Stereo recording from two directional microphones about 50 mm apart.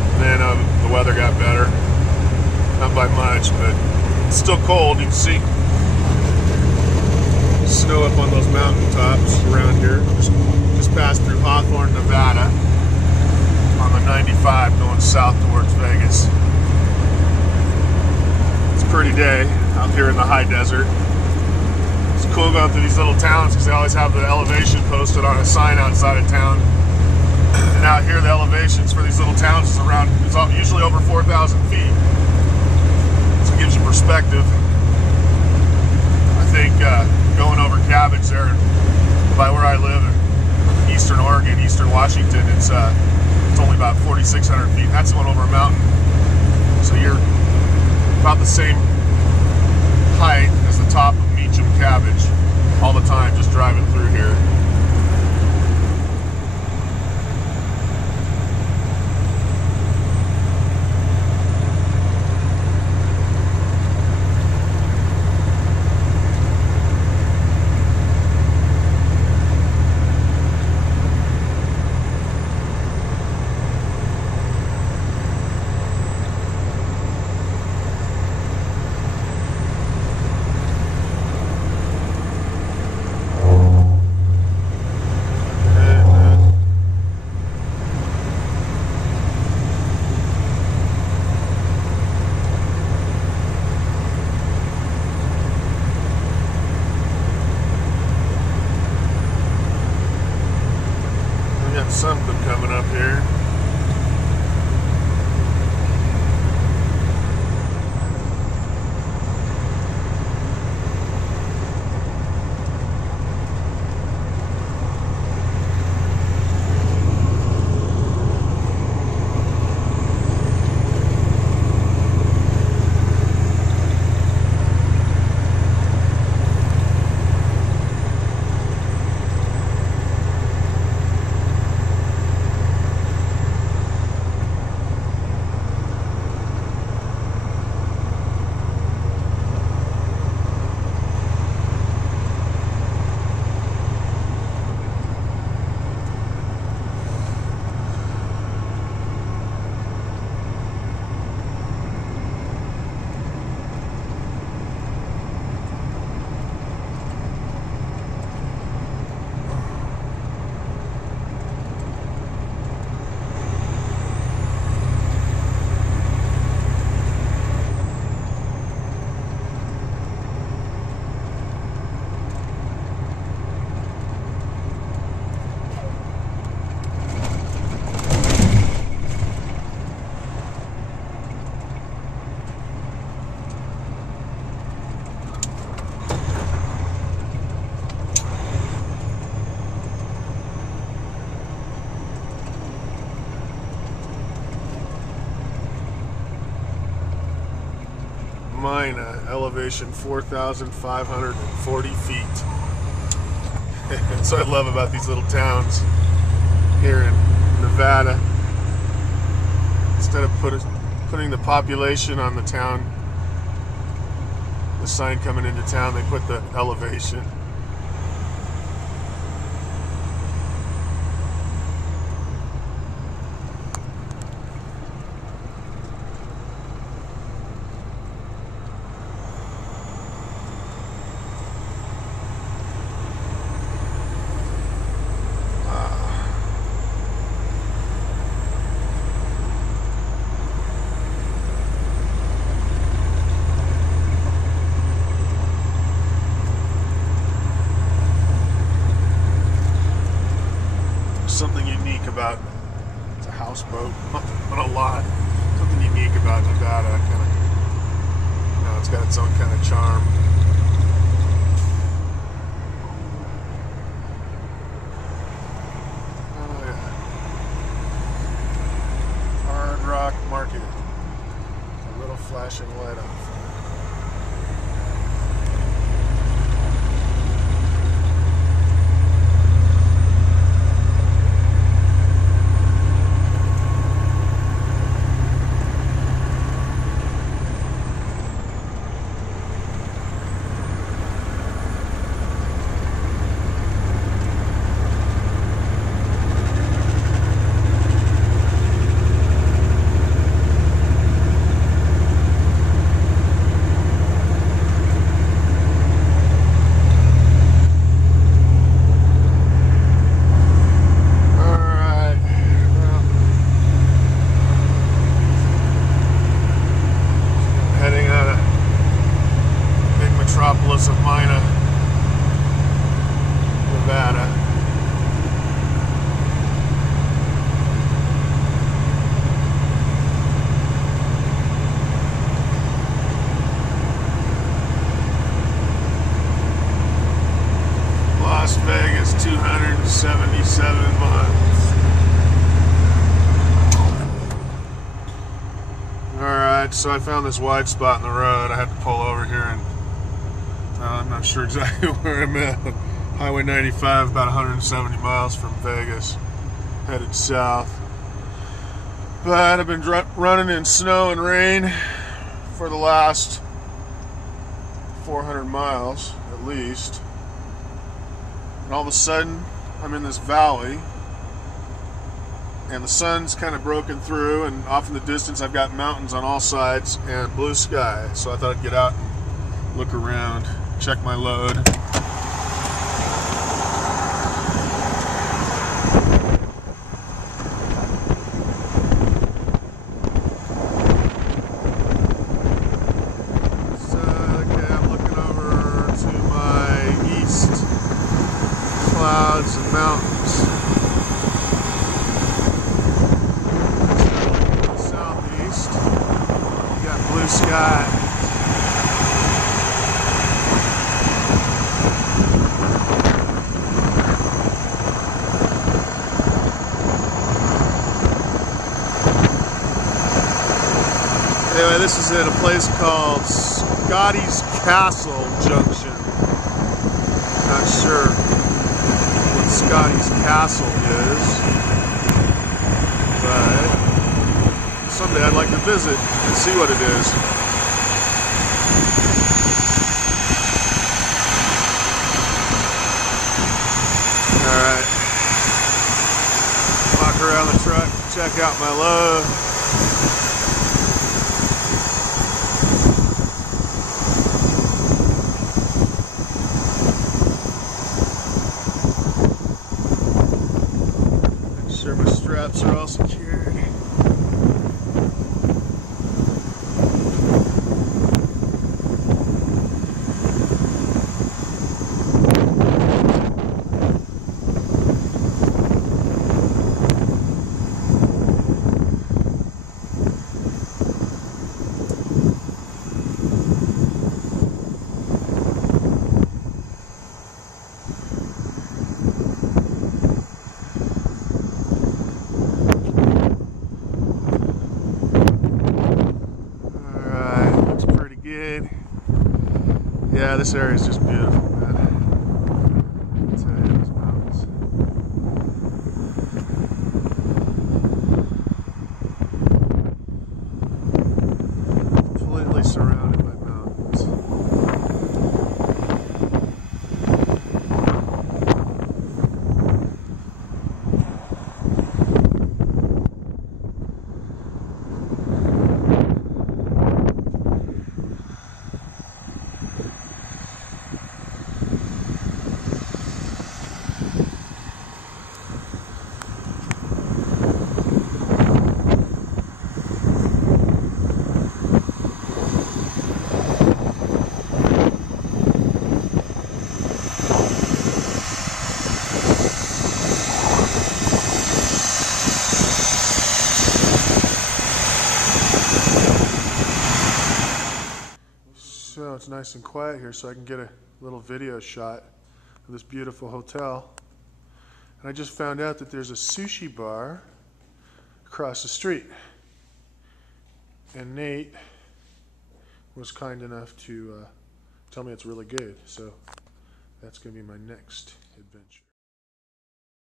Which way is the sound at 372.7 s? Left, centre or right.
Centre.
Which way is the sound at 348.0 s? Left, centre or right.
Centre.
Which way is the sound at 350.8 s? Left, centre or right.
Centre.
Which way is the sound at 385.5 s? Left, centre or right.
Left.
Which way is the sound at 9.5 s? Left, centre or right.
Centre.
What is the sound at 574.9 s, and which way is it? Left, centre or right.
Speech, centre.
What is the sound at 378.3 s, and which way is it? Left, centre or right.
Speech, centre.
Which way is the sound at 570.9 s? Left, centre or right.
Left.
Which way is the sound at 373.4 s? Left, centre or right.
Centre.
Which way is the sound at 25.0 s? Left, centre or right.
Centre.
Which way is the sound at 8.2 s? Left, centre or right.
Left.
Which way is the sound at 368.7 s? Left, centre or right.
Centre.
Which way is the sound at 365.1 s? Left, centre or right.
Centre.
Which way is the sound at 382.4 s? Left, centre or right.
Centre.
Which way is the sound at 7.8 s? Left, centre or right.
Centre.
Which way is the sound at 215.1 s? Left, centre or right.
Centre.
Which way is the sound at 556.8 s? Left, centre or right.
Centre.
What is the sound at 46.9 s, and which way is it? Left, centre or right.
Vehicle, centre.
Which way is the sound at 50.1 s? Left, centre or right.
Centre.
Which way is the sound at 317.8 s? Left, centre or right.
Centre.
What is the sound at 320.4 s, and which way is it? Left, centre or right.
Vehicle, centre.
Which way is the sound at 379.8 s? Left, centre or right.
Centre.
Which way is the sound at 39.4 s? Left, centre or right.
Left.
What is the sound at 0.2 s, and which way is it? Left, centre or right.
Vehicle, centre.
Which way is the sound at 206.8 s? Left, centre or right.
Centre.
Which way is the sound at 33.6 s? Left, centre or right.
Centre.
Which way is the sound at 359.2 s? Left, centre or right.
Centre.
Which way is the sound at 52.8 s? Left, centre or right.
Centre.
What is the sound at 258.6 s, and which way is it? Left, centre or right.
Vehicle, centre.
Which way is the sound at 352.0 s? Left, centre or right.
Centre.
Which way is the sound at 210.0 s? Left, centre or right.
Centre.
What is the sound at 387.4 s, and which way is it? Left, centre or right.
Boat, left.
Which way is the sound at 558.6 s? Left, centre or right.
Centre.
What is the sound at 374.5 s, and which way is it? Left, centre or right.
Speech, centre.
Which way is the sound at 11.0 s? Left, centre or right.
Centre.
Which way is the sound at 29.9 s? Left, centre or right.
Centre.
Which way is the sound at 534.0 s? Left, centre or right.
Right.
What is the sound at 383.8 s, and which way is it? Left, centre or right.
Vehicle, left.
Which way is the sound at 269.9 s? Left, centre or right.
Centre.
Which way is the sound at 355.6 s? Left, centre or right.
Centre.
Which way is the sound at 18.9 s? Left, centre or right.
Centre.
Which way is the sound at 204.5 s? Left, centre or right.
Centre.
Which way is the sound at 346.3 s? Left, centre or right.
Centre.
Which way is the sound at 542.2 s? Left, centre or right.
Right.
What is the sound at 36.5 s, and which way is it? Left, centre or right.
Speech, centre.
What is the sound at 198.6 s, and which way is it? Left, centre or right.
Speech, centre.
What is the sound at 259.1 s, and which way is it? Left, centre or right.
Speech, centre.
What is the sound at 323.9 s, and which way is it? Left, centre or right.
Vehicle, centre.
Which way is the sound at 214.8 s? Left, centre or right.
Centre.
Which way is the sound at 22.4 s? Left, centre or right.
Centre.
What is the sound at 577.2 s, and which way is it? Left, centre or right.
Speech, centre.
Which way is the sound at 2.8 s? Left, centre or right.
Centre.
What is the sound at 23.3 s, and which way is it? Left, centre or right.
Vehicle, centre.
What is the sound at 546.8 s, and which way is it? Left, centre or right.
Vehicle, centre.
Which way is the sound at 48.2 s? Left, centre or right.
Centre.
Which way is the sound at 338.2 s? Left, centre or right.
Centre.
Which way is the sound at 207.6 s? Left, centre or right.
Centre.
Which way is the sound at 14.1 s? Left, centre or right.
Centre.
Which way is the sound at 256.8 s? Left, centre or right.
Centre.